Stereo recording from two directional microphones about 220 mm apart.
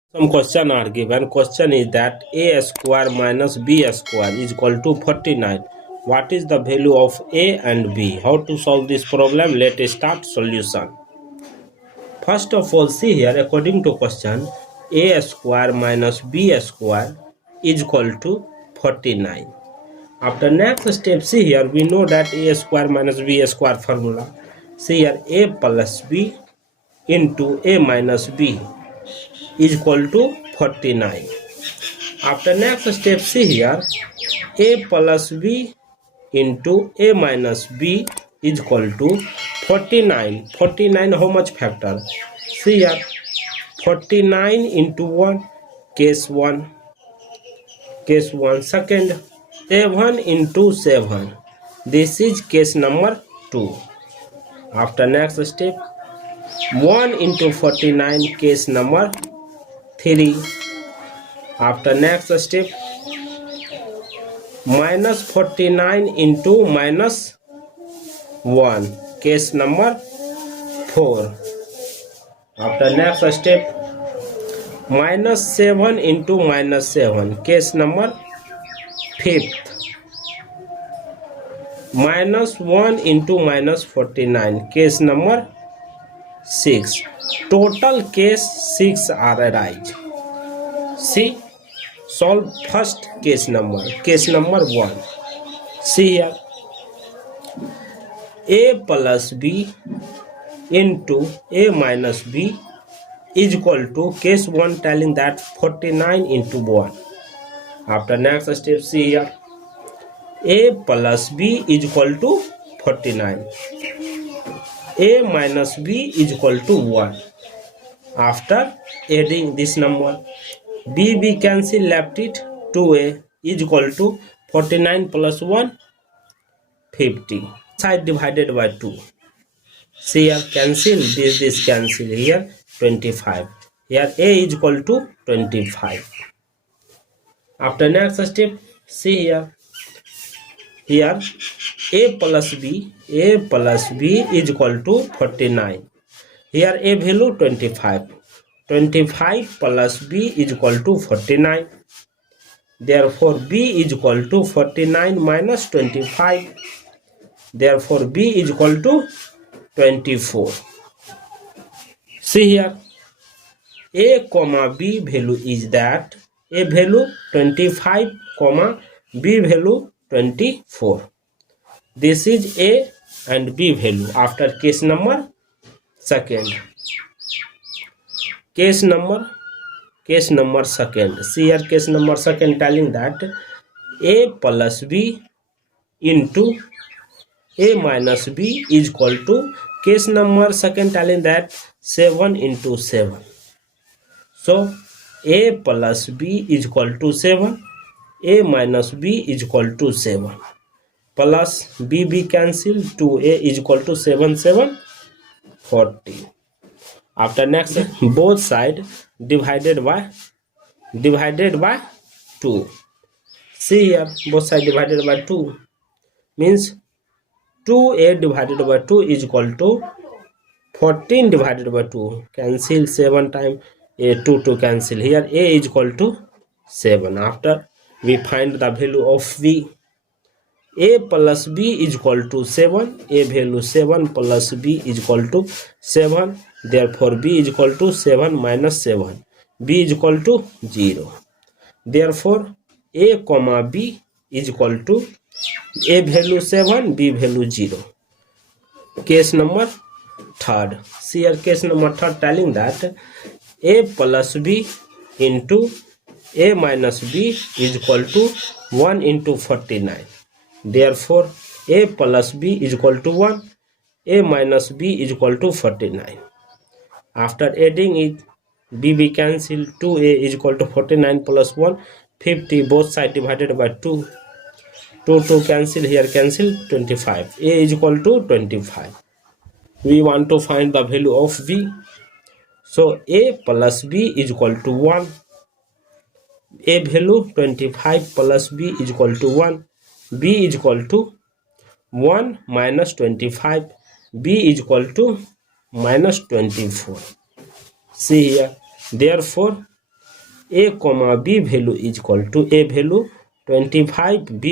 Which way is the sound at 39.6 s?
40° right (ahead or behind).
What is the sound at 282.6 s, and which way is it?
Speech, 40° right (ahead or behind).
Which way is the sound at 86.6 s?
45° right (ahead or behind).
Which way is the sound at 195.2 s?
45° right (ahead or behind).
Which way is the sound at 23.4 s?
40° right (ahead or behind).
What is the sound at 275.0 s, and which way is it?
Speech, 40° right (ahead or behind).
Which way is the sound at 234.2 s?
40° right (ahead or behind).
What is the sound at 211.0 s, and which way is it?
Speech, 40° right (ahead or behind).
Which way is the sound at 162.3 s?
35° right (ahead or behind).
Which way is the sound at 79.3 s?
45° right (ahead or behind).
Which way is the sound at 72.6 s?
50° right (ahead or behind).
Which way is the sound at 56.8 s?
45° right (ahead or behind).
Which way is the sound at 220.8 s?
40° right (ahead or behind).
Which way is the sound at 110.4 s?
45° right (ahead or behind).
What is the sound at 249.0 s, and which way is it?
Speech, 40° right (ahead or behind).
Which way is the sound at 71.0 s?
45° right (ahead or behind).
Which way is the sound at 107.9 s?
45° right (ahead or behind).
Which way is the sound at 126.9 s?
40° right (ahead or behind).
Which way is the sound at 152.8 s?
45° right (ahead or behind).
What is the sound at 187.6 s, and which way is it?
Speech, 45° right (ahead or behind).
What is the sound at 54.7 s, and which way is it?
Speech, 45° right (ahead or behind).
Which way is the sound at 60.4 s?
Centre (ahead or behind).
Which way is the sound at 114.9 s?
40° right (ahead or behind).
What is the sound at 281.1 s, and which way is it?
Speech, 40° right (ahead or behind).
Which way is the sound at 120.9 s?
45° right (ahead or behind).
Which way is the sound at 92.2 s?
40° right (ahead or behind).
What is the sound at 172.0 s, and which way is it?
Speech, 40° right (ahead or behind).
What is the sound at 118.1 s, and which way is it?
Speech, 40° right (ahead or behind).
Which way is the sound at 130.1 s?
45° right (ahead or behind).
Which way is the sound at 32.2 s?
45° right (ahead or behind).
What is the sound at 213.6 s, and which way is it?
Speech, 45° right (ahead or behind).